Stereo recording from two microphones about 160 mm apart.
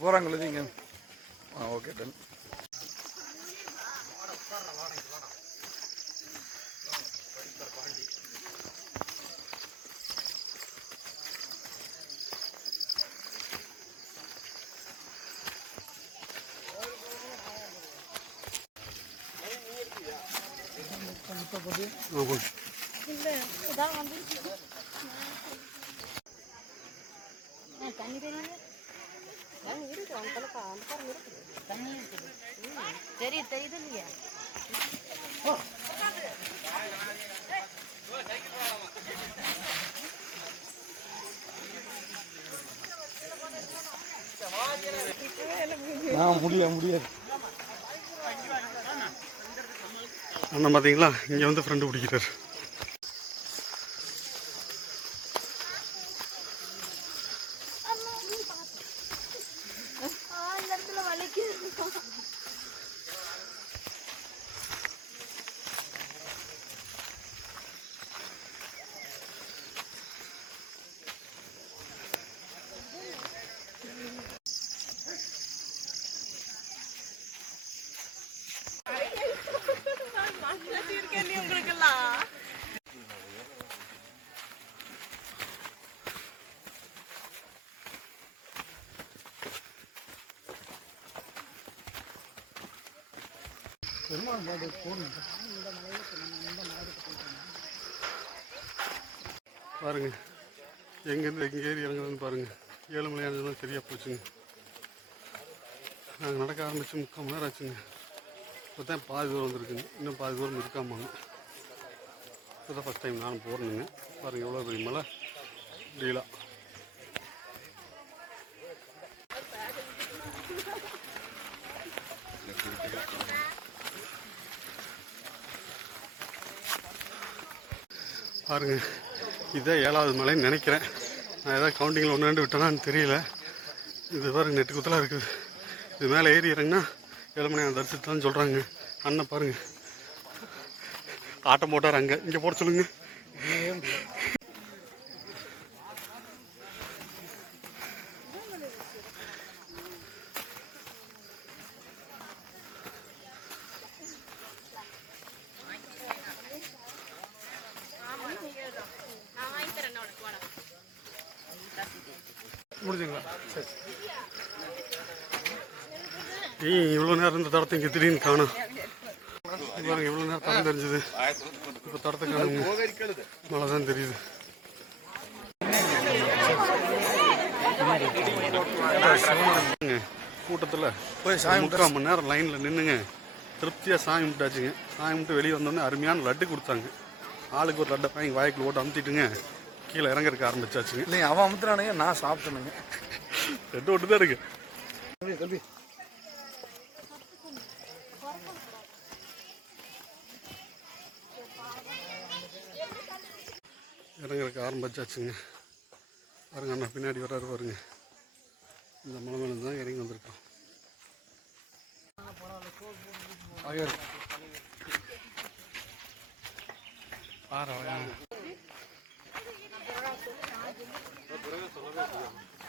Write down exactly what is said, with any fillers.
போகிறாங்களே நீங்கள் ஆ okay done தெரியுது தெரியுது இல்லையா முடியாது முடியாது அண்ணன் பார்த்தீங்களா இங்கே வந்து ஃப்ரெண்டு பிடிக்கிறார். பாருங்க எங்கேருந்து எங்கே ஏறி இறங்குறதுன்னு பாருங்க. ஏழுமலையானதுலாம் சரியாக போச்சுங்க. நாங்கள் நடக்க ஆரம்பிச்சு முக்கால் மணி நேரம் ஆச்சுங்க. இப்போ தான் பாதி தூரம் வந்துருக்குங்க. இன்னும் பாதி தூரம் இருக்காமாங்க. இப்போ தான் ஃபஸ்ட் டைம் நானும் போகிறேனுங்க. பாருங்கள் எவ்வளோ பெரிய மலை டீலாக. பாருங்க இதுதான் ஏழாவது மலைன்னு நினைக்கிறேன். நான் ஏதாவது கவுண்டிங்கில் ஒன்று ரெண்டு விட்டேனான்னு தெரியல. இது பாருங்க நெட்டு குத்தலாக இருக்குது. இது மேலே ஏறி இறங்கினா ஏழுமலையான் தரிசித்தான்னு சொல்கிறாங்க. அண்ணன் பாருங்க ஆட்டம் போட்டார். அங்கே இங்கே போட சொல்லுங்க. முடிஞ்சுங்களா? சரி. நீ இவ்வளோ நேரம் இந்த தடத்தை இங்கே திடீர்னு காணும். பாருங்க இவ்வளோ நேரம் தடம் தெரிஞ்சுது. இப்போ தடத்தை காணுங்க. மழை தான் தெரியுது. கூட்டத்தில் போய் சாமி முக்கால் மணி நேரம் லைனில் நின்றுங்க திருப்தியாக சாமி விட்டாச்சுங்க. சாமி விட்டு வெளியே வந்தோடனே அருமையான லட்டு கொடுத்தாங்க. ஆளுக்கு ஒரு லட்டை வாங்கி வாய்க்குள்ள போட்டு அமுத்திட்டுங்க கீழே இறங்கறதுக்கு ஆரம்பிச்சாச்சுங்க. இல்லைங்க அவன் அமுத்துறானுங்க, நான் சாப்பிட்டேனுங்க. ரெண்டு ஒட்டு தான் இருக்கு. கல்வி இறங்கறதுக்கு ஆரம்பிச்சாச்சுங்க. பாருங்க அண்ணா பின்னாடி வர்றாரு பாருங்க. இந்த மலை மேலே தான் இறங்கி வந்திருக்கோம்.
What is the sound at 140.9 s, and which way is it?
Speech, 5° right (ahead or behind).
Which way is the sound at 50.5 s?
5° left (ahead or behind).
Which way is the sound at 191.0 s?
20° left (ahead or behind).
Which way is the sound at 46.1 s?
40° right (ahead or behind).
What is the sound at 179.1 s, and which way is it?
Speech, 20° left (ahead or behind).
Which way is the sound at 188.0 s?
5° right (ahead or behind).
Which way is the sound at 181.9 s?
5° right (ahead or behind).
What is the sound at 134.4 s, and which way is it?
Speech, centre (ahead or behind).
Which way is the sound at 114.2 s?
25° right (ahead or behind).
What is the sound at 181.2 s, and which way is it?
Speech, 15° left (ahead or behind).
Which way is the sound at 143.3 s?
Centre (ahead or behind).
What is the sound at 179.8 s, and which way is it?
Speech, 5° right (ahead or behind).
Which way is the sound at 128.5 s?
Centre (ahead or behind).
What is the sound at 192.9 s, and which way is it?
Speech, centre (ahead or behind).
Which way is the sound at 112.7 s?
10° right (ahead or behind).